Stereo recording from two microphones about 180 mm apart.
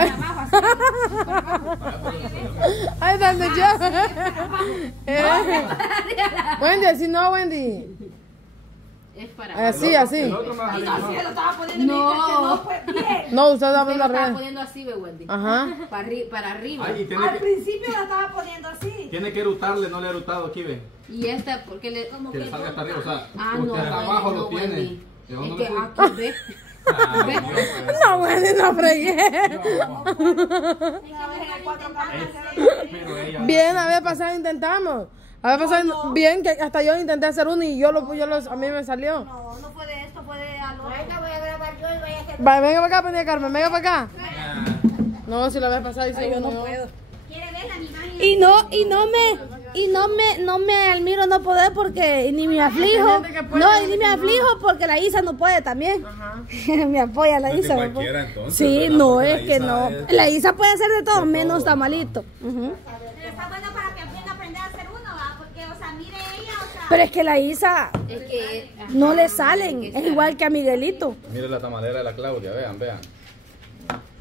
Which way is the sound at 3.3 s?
Centre (ahead or behind).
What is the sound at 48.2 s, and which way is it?
A woman's voice, 40° right (ahead or behind).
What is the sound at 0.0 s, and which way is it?
Snicker, 15° right (ahead or behind).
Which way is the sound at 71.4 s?
90° right.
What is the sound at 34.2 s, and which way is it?
A woman's voice, 15° right (ahead or behind).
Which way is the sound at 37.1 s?
10° right (ahead or behind).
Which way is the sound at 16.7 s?
25° right (ahead or behind).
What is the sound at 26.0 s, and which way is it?
A woman's voice, 15° right (ahead or behind).